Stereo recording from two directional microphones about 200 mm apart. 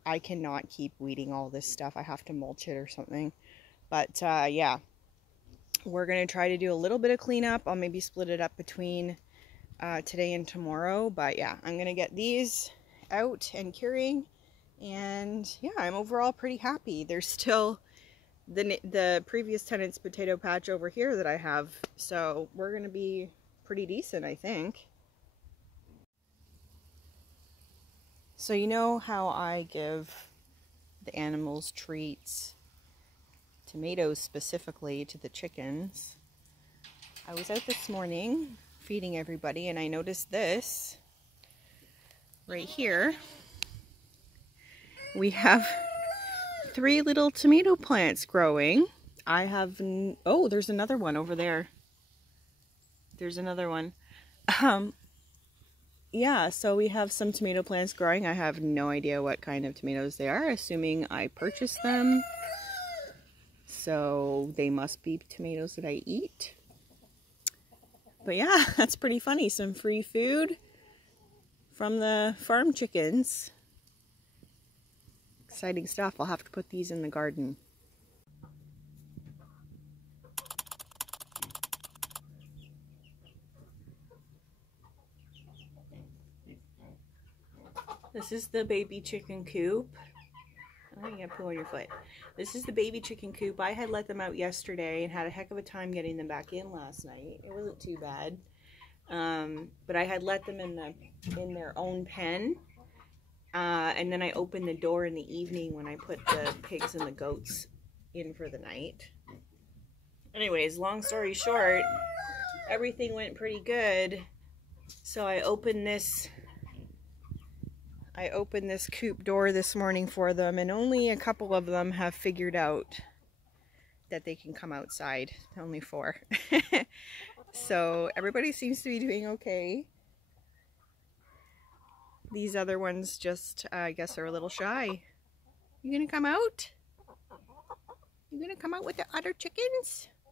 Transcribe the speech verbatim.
I cannot keep weeding all this stuff. I have to mulch it or something. But uh, yeah, we're going to try to do a little bit of cleanup. I'll maybe split it up between uh, today and tomorrow. But yeah, I'm going to get these out and curing. And yeah, I'm overall pretty happy. There's still the, the previous tenant's potato patch over here that I have. So we're going to be pretty decent, I think. So you know how I give the animals treats, tomatoes specifically, to the chickens. I was out this morning feeding everybody and I noticed this right here. We have three little tomato plants growing. I have, n oh, there's another one over there. There's another one. Um, yeah, so we have some tomato plants growing. I have no idea what kind of tomatoes they are, assuming I purchased them. So they must be tomatoes that I eat. But yeah, that's pretty funny. Some free food from the farm chickens. Exciting stuff. I'll have to put these in the garden. This is the baby chicken coop. Oh, you got poo on your foot. This is the baby chicken coop. I had let them out yesterday and had a heck of a time getting them back in last night. It wasn't too bad. Um, but I had let them in the in their own pen. Uh, and then I opened the door in the evening when I put the pigs and the goats in for the night. Anyways, long story short, everything went pretty good. So I opened this I opened this coop door this morning for them, and only a couple of them have figured out that they can come outside. Only four. So everybody seems to be doing okay. These other ones just, uh, I guess, are a little shy. You gonna come out? You gonna come out with the other chickens?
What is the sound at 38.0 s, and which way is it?
Speech, 5° left (ahead or behind).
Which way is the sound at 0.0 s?
5° left (ahead or behind).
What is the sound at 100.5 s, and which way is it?
Speech, 10° left (ahead or behind).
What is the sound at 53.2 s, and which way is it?
Speech, 5° right (ahead or behind).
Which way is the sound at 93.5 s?
Centre (ahead or behind).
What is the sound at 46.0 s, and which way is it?
Chicken, 55° left (ahead or behind).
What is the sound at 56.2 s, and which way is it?
Speech, 20° left (ahead or behind).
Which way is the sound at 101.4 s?
10° right (ahead or behind).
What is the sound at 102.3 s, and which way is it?
Speech, 10° left (ahead or behind).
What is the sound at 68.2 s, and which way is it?
Speech, 15° left (ahead or behind).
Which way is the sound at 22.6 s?
15° right (ahead or behind).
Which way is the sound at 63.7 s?
10° right (ahead or behind).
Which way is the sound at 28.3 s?
5° left (ahead or behind).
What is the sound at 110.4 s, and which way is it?
Speech, centre (ahead or behind).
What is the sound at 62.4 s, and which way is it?
Crowing, 50° left (ahead or behind).